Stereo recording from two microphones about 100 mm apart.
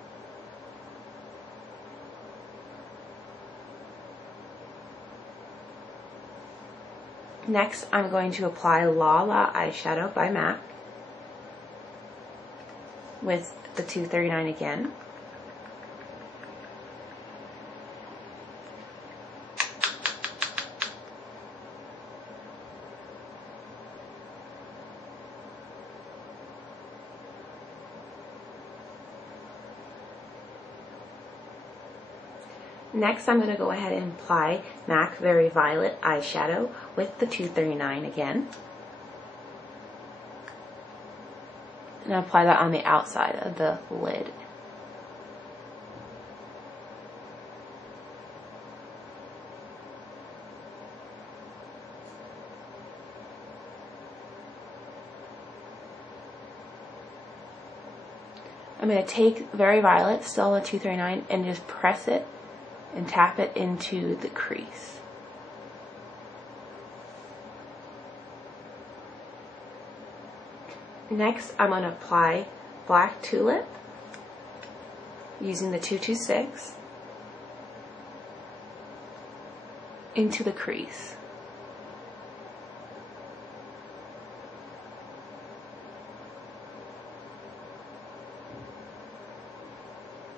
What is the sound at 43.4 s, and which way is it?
Speech, centre (ahead or behind).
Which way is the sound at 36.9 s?
15° left (ahead or behind).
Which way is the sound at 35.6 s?
15° right (ahead or behind).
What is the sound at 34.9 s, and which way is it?
Speech, centre (ahead or behind).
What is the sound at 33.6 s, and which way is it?
A woman's voice, 15° right (ahead or behind).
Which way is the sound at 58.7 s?
15° right (ahead or behind).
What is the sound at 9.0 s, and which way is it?
Speech, 15° right (ahead or behind).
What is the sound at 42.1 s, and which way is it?
A woman's voice, 15° right (ahead or behind).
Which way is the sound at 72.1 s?
5° left (ahead or behind).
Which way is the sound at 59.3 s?
5° right (ahead or behind).